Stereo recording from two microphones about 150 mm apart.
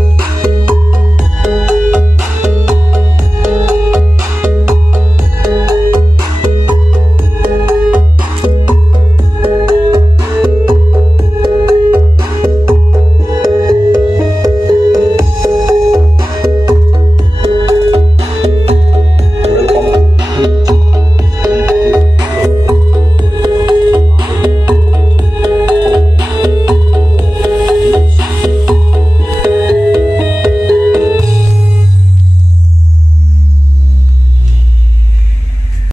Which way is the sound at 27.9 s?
15° right (ahead or behind).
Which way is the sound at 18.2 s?
45° right (ahead or behind).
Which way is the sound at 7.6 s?
10° right (ahead or behind).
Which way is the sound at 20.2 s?
25° right (ahead or behind).